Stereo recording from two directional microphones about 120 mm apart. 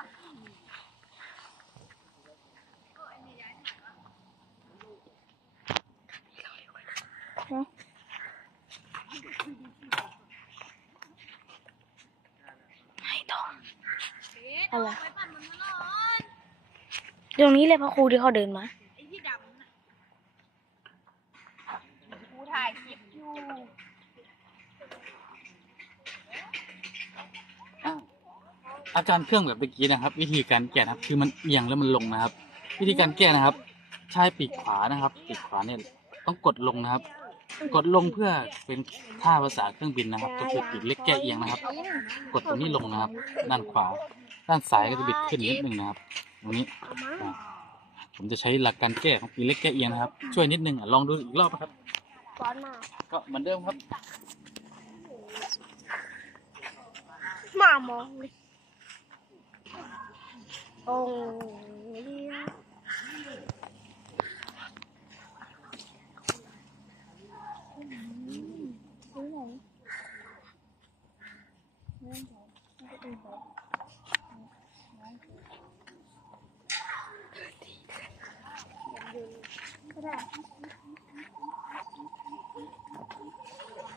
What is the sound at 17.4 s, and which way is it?
A woman's voice, 5° right (ahead or behind).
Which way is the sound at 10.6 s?
65° right (ahead or behind).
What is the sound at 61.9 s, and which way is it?
Cat, 5° right (ahead or behind).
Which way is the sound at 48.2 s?
60° left (ahead or behind).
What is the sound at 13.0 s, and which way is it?
Whispering, centre (ahead or behind).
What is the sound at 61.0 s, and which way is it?
Speech, centre (ahead or behind).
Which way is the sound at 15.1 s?
45° left (ahead or behind).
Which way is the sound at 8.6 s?
60° right (ahead or behind).